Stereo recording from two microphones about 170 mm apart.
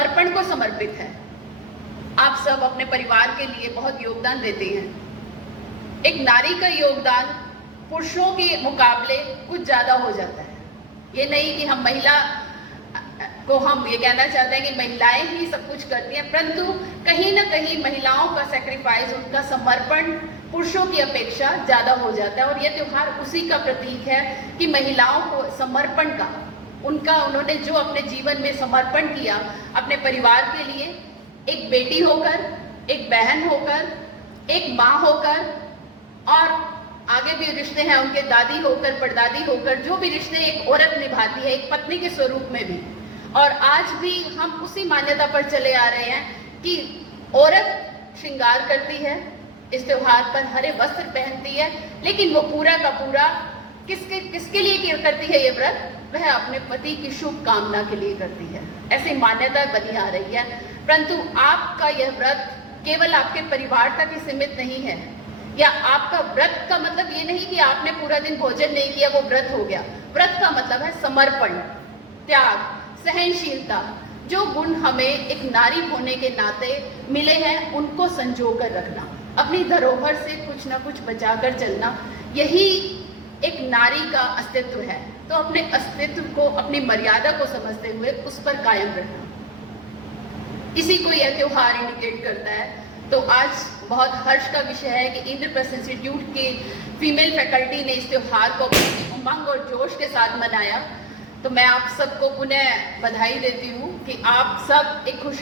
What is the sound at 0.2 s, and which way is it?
Speech, 50° left (ahead or behind).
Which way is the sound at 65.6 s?
50° left (ahead or behind).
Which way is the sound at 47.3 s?
45° left (ahead or behind).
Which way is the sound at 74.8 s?
45° left (ahead or behind).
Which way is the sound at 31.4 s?
45° left (ahead or behind).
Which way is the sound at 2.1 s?
50° left (ahead or behind).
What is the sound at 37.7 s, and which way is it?
A woman's voice, 50° left (ahead or behind).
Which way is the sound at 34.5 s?
50° left (ahead or behind).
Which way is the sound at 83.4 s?
50° left (ahead or behind).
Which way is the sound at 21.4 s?
45° left (ahead or behind).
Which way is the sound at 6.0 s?
50° left (ahead or behind).